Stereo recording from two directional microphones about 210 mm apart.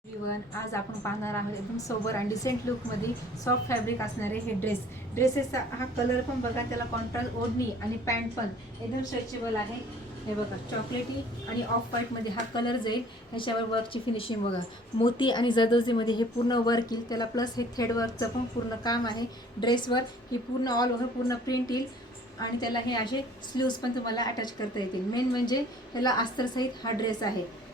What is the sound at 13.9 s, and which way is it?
A woman's voice, 25° left (ahead or behind).